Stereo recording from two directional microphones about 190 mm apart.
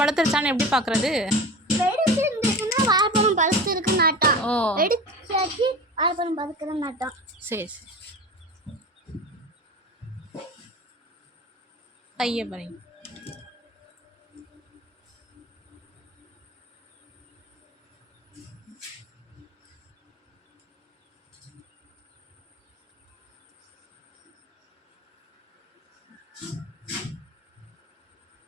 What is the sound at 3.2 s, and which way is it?
Music, 40° right (ahead or behind).